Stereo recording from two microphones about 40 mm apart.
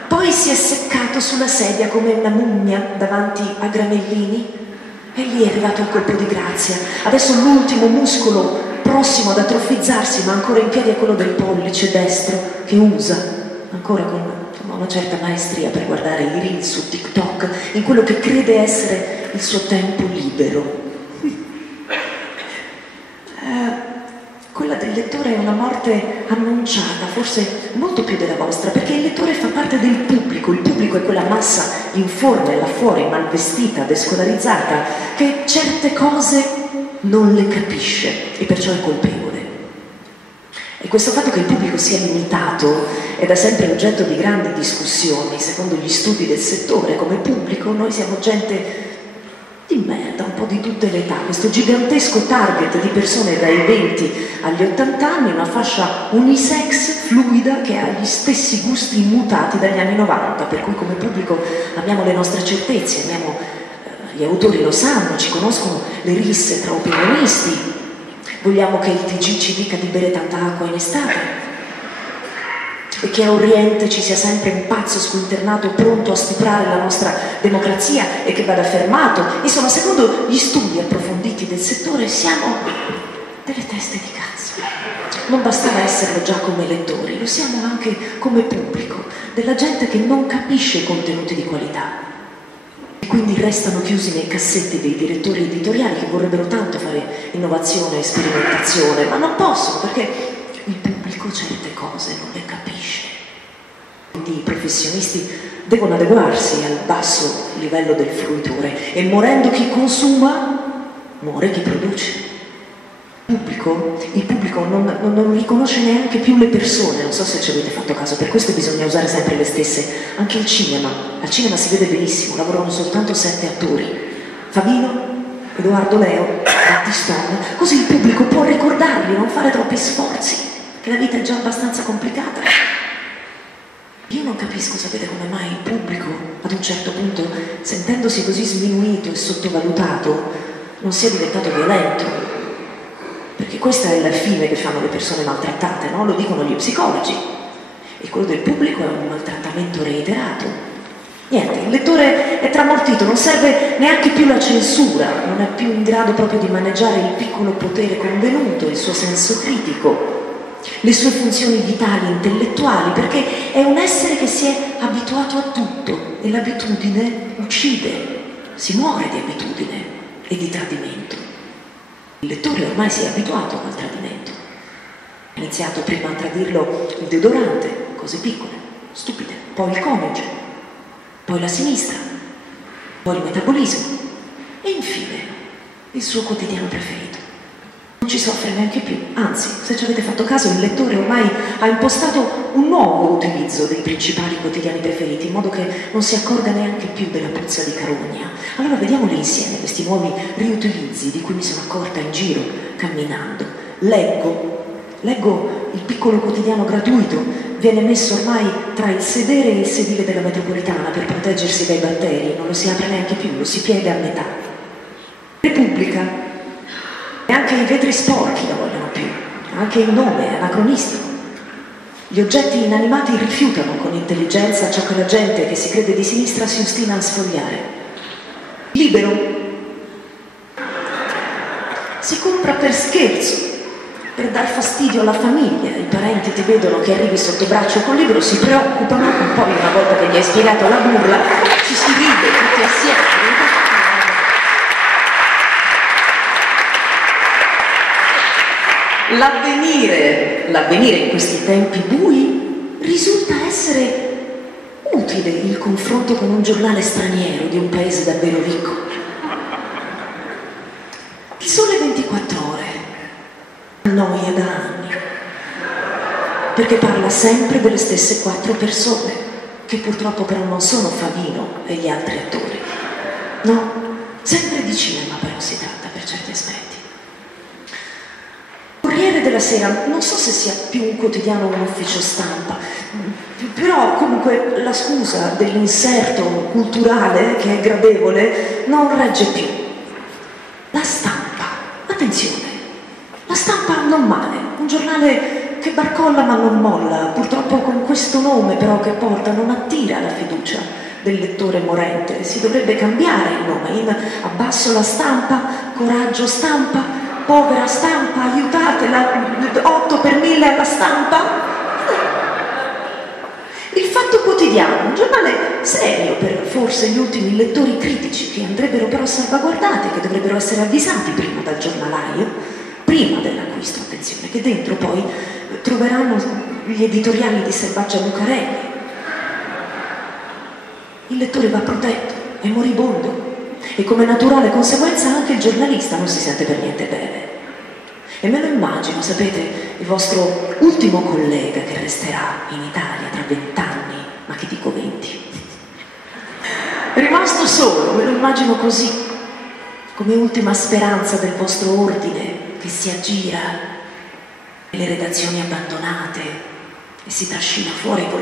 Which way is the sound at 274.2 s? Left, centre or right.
Centre.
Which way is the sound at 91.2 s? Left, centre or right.
Centre.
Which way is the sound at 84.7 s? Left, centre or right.
Centre.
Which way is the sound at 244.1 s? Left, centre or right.
Centre.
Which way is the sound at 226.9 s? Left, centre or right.
Centre.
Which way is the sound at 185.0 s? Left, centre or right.
Centre.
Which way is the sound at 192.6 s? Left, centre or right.
Centre.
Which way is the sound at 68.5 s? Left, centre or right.
Centre.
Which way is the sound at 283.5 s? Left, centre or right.
Centre.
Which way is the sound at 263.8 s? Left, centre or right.
Centre.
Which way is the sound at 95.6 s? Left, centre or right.
Centre.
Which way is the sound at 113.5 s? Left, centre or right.
Centre.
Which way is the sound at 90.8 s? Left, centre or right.
Centre.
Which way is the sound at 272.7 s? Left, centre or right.
Centre.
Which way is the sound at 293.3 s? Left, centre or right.
Centre.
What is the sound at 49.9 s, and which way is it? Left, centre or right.
A woman's voice, centre.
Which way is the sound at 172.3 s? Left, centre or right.
Centre.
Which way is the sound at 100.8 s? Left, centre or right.
Centre.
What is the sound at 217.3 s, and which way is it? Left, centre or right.
A woman's voice, centre.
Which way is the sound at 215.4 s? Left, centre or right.
Centre.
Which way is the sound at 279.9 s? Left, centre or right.
Centre.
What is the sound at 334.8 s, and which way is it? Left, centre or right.
A woman's voice, centre.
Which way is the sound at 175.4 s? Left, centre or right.
Centre.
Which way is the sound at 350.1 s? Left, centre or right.
Centre.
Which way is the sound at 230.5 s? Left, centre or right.
Centre.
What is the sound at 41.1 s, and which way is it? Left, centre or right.
A woman's voice, centre.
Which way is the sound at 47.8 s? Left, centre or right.
Centre.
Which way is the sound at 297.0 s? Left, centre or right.
Centre.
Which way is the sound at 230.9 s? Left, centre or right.
Centre.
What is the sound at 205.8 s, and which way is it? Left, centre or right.
A woman's voice, centre.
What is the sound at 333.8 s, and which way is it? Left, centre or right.
A woman's voice, centre.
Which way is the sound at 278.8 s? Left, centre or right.
Centre.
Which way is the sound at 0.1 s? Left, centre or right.
Centre.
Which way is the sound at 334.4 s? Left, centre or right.
Centre.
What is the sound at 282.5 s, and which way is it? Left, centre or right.
Beatboxing, centre.